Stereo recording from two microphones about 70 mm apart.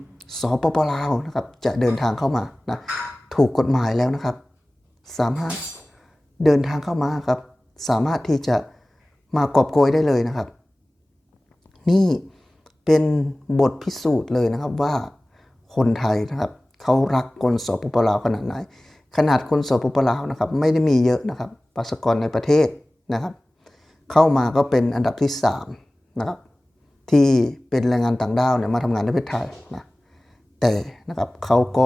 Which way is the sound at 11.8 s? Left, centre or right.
Centre.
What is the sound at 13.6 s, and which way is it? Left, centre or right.
Speech, centre.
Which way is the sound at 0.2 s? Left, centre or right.
Centre.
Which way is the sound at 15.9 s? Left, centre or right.
Centre.